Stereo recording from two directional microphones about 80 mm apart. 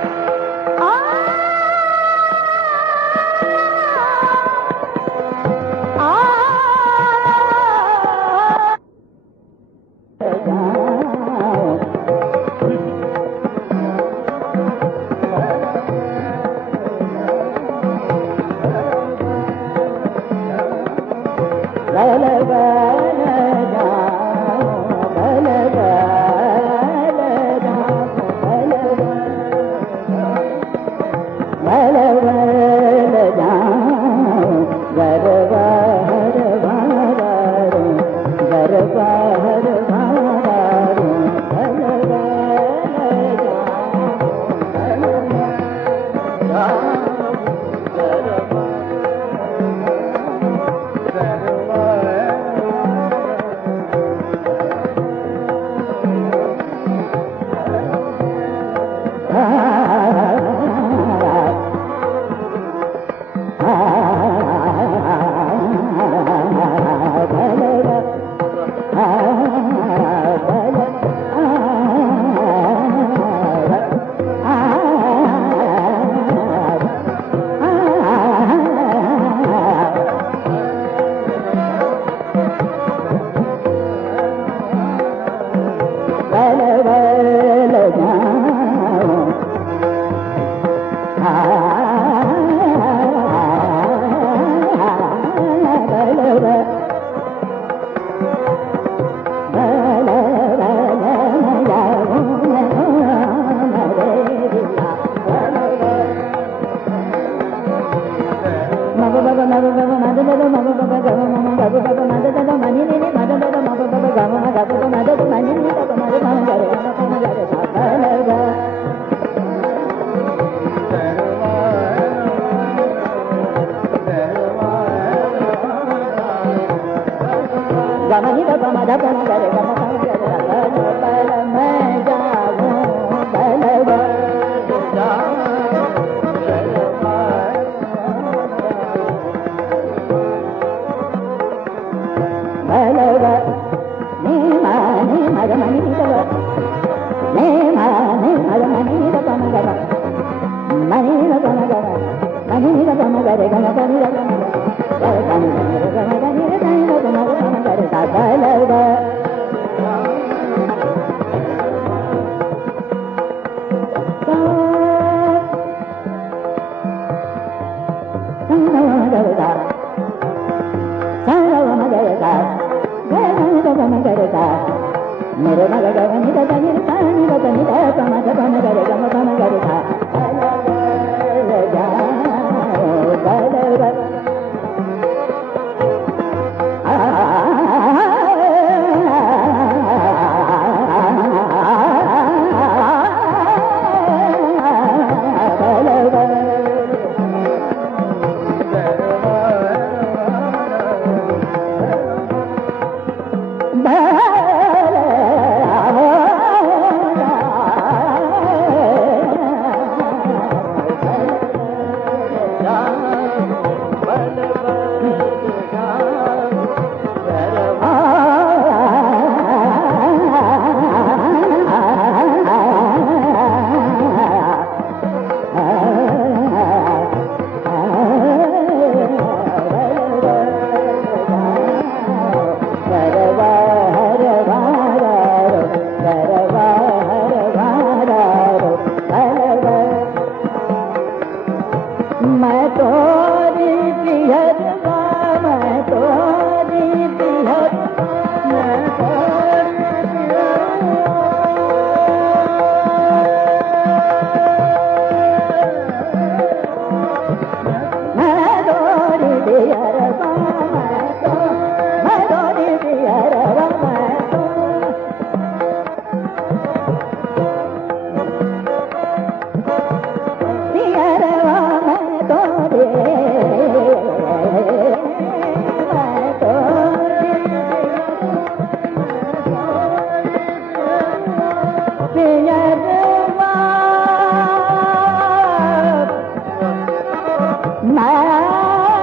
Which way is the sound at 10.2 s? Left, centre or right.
Right.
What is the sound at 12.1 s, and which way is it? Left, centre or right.
Music, right.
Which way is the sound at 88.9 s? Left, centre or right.
Right.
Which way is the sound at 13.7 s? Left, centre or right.
Right.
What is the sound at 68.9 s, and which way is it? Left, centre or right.
Music, right.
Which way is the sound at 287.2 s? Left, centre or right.
Right.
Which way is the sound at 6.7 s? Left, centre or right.
Right.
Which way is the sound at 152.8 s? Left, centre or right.
Right.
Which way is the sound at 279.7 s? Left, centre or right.
Right.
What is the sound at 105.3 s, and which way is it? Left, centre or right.
Tabla, right.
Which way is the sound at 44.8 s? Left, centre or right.
Right.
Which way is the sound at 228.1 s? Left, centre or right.
Right.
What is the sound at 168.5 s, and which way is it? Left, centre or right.
Music, right.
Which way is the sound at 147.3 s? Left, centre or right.
Right.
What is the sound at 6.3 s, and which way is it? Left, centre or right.
Music, right.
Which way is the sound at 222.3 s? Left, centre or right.
Right.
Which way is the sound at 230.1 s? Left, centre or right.
Right.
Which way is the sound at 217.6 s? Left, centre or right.
Right.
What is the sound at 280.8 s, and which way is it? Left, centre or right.
Music, right.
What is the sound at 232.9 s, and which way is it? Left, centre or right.
Music, right.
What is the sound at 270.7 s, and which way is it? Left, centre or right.
Music, right.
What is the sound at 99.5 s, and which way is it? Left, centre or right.
Music, right.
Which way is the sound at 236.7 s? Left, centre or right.
Right.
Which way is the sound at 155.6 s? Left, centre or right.
Right.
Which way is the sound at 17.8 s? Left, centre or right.
Right.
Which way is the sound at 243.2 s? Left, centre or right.
Right.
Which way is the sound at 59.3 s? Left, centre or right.
Right.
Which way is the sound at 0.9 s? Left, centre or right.
Right.